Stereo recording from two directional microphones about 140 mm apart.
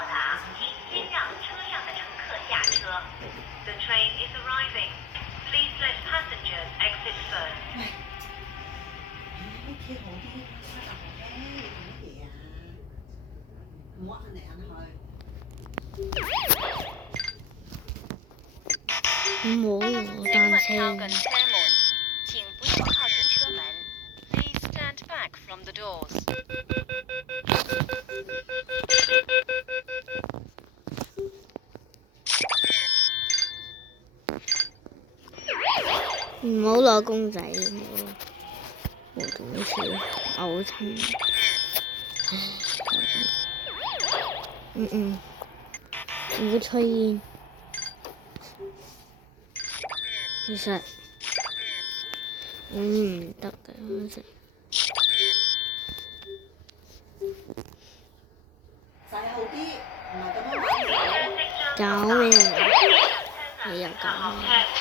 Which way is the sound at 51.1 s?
10° left (ahead or behind).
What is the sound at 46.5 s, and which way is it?
Speech, 35° right (ahead or behind).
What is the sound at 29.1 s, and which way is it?
Keyboard, 5° left (ahead or behind).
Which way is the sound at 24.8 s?
10° left (ahead or behind).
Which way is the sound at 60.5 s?
10° left (ahead or behind).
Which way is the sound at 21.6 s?
10° left (ahead or behind).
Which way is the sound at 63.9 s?
15° left (ahead or behind).